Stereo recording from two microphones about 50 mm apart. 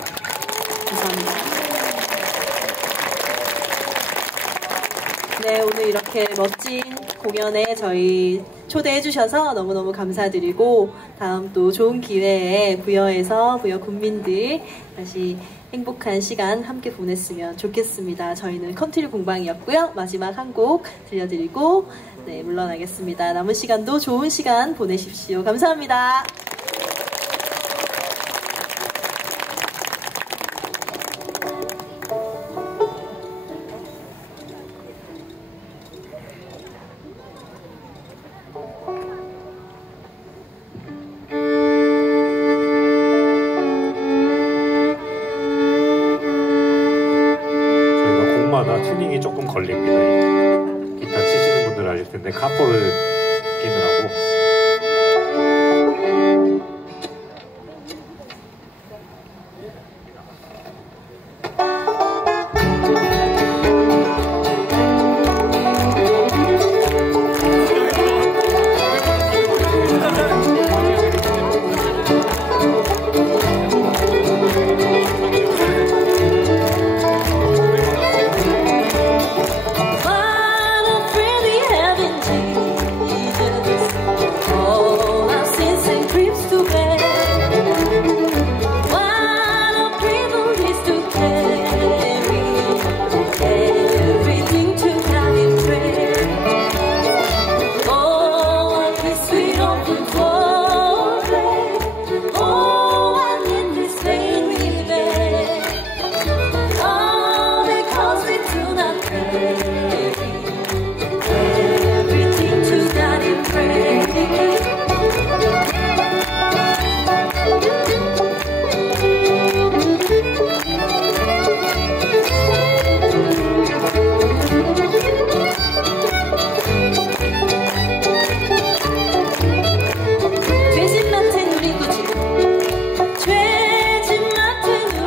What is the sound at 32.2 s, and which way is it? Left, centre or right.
Music, right.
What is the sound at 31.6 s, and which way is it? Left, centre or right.
Music, left.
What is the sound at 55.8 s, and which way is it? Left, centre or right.
Music, right.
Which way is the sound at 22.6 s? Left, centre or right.
Right.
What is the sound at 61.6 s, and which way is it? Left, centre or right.
Music, right.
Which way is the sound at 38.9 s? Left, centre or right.
Right.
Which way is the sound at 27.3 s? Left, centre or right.
Left.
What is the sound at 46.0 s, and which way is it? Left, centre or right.
Music, right.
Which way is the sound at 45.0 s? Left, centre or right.
Right.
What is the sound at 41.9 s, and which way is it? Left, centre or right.
Music, right.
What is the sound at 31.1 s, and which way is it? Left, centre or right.
Music, left.